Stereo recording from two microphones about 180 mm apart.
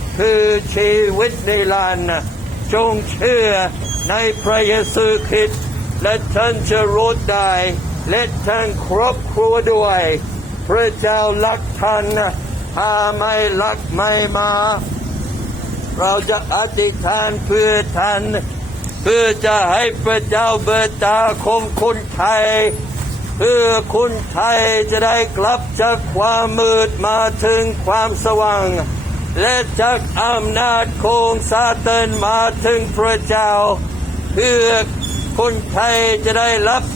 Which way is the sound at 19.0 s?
Centre (ahead or behind).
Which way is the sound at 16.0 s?
15° left (ahead or behind).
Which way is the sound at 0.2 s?
15° left (ahead or behind).